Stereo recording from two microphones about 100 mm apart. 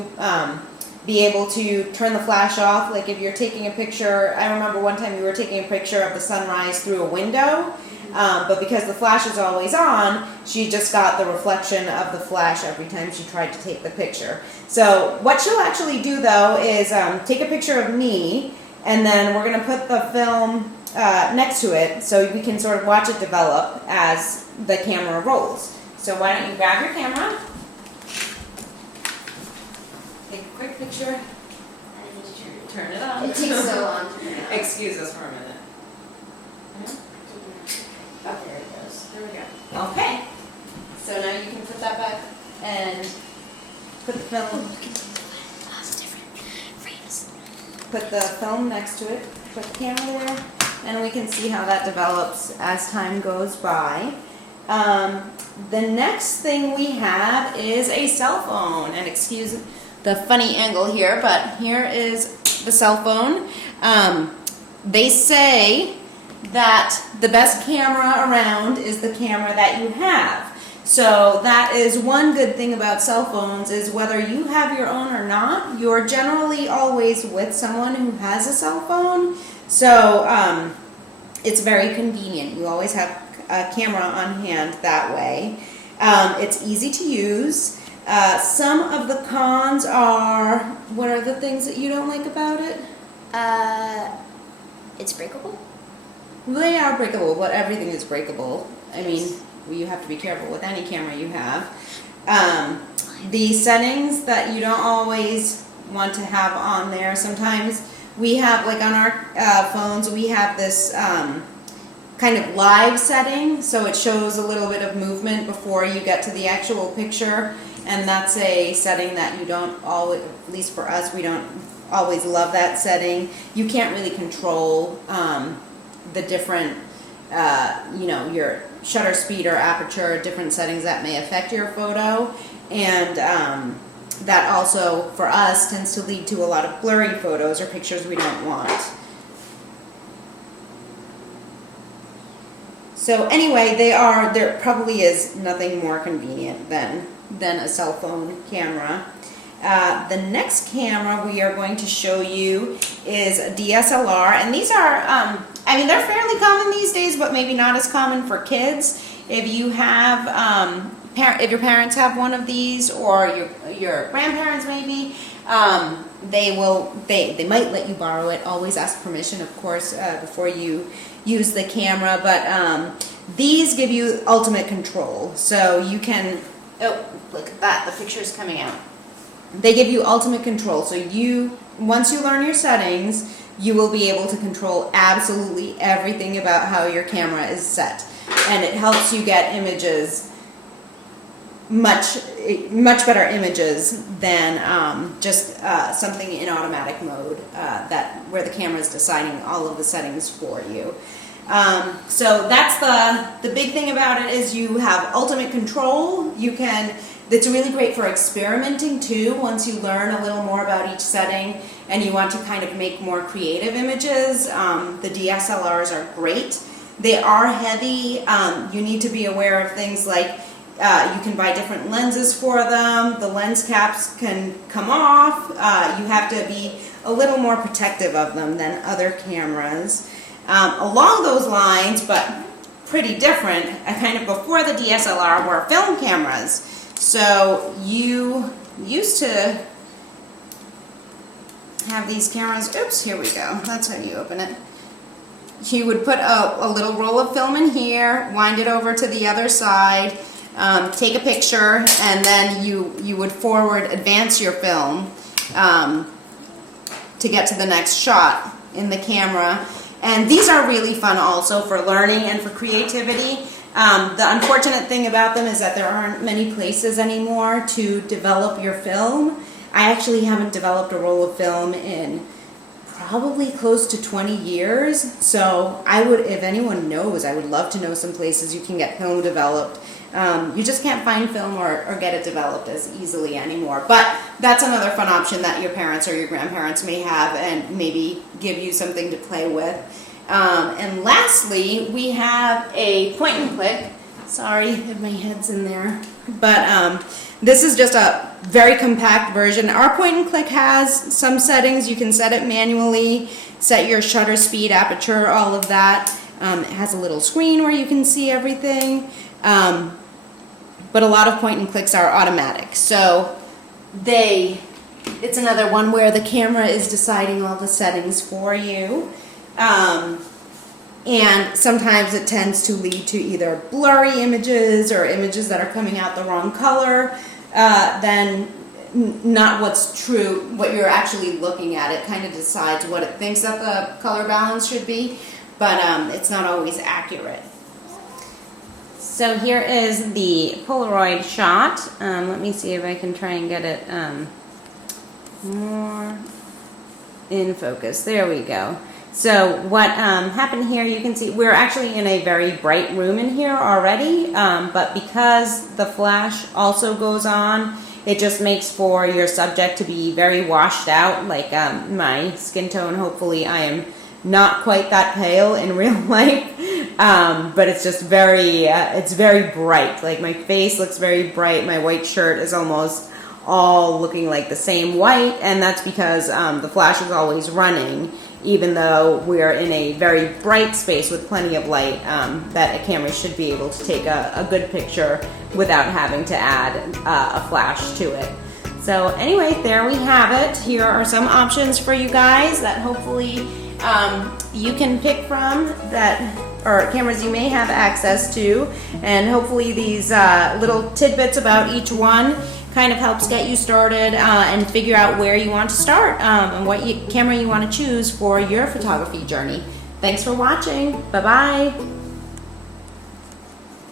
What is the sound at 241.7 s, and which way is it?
A woman's voice, 35° right (ahead or behind).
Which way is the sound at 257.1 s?
35° right (ahead or behind).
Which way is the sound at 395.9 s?
25° right (ahead or behind).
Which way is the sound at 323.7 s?
45° right (ahead or behind).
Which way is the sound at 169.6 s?
60° right (ahead or behind).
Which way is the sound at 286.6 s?
35° right (ahead or behind).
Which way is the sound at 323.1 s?
25° right (ahead or behind).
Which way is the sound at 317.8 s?
50° right (ahead or behind).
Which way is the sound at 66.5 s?
25° right (ahead or behind).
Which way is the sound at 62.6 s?
50° right (ahead or behind).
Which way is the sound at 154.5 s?
35° right (ahead or behind).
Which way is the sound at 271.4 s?
50° right (ahead or behind).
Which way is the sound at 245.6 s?
35° right (ahead or behind).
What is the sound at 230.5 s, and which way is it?
A woman's voice, 40° right (ahead or behind).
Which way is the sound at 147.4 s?
40° right (ahead or behind).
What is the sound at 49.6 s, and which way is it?
A child's voice, 5° left (ahead or behind).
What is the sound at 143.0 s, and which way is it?
A woman's voice, 40° right (ahead or behind).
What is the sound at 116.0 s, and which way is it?
A woman's voice, 40° right (ahead or behind).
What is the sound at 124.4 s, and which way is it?
A woman's voice, 45° right (ahead or behind).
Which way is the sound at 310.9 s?
45° right (ahead or behind).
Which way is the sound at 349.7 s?
30° right (ahead or behind).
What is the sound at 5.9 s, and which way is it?
A woman's voice, 45° right (ahead or behind).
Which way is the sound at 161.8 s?
35° right (ahead or behind).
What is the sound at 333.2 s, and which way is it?
A woman's voice, 35° right (ahead or behind).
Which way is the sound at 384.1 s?
20° right (ahead or behind).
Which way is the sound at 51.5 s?
35° right (ahead or behind).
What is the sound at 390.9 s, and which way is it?
A woman's voice, 70° right (ahead or behind).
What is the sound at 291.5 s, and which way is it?
Speech, 50° right (ahead or behind).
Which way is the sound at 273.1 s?
45° right (ahead or behind).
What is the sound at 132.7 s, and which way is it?
A woman's voice, 45° right (ahead or behind).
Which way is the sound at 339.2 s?
35° right (ahead or behind).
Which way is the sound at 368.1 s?
35° right (ahead or behind).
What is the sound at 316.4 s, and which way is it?
A woman's voice, 60° right (ahead or behind).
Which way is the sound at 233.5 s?
25° right (ahead or behind).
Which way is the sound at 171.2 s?
50° right (ahead or behind).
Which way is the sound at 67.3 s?
65° right (ahead or behind).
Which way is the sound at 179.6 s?
45° right (ahead or behind).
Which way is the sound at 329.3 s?
45° right (ahead or behind).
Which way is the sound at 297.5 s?
50° right (ahead or behind).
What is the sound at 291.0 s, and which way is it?
A woman's voice, 35° right (ahead or behind).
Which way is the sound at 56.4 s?
35° right (ahead or behind).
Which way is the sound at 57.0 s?
50° right (ahead or behind).